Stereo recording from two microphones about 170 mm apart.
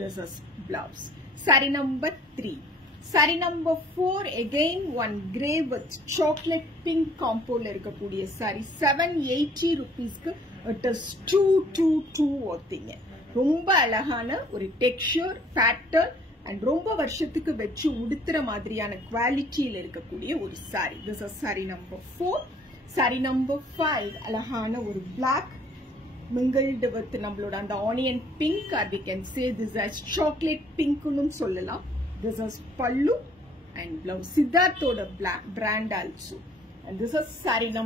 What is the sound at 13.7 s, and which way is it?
A woman's voice, 25° right (ahead or behind).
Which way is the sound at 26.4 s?
20° right (ahead or behind).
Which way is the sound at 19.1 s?
15° right (ahead or behind).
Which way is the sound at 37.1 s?
20° right (ahead or behind).